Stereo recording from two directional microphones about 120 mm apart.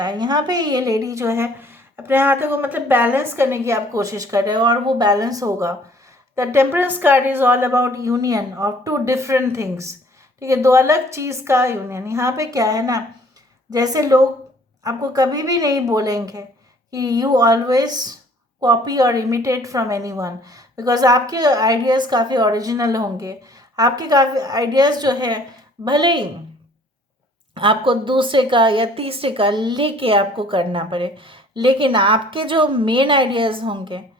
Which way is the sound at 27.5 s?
45° right (ahead or behind).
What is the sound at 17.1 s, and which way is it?
A woman's voice, 30° right (ahead or behind).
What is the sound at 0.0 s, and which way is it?
A woman's voice, 35° right (ahead or behind).